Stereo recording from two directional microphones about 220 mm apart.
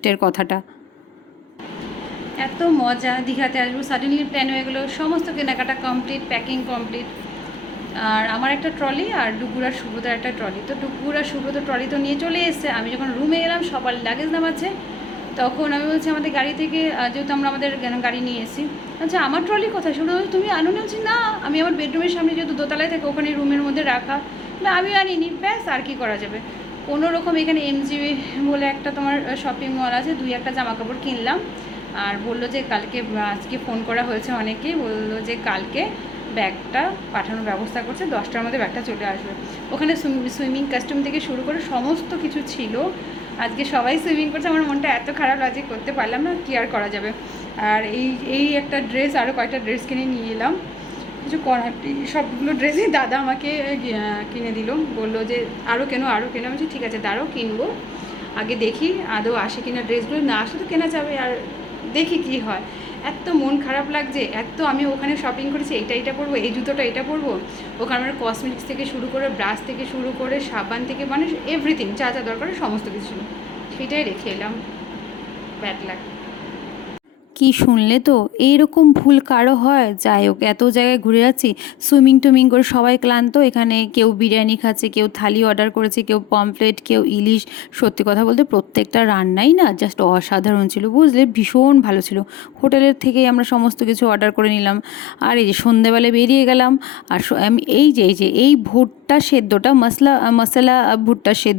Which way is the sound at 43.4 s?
Centre (ahead or behind).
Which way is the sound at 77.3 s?
50° left (ahead or behind).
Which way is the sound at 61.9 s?
5° left (ahead or behind).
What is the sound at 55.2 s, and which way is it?
A woman's voice, centre (ahead or behind).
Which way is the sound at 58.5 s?
Centre (ahead or behind).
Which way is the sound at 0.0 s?
40° left (ahead or behind).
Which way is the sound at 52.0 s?
Centre (ahead or behind).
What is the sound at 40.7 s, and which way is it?
A woman's voice, centre (ahead or behind).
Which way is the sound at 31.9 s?
Centre (ahead or behind).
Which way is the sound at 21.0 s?
Centre (ahead or behind).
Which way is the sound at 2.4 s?
5° left (ahead or behind).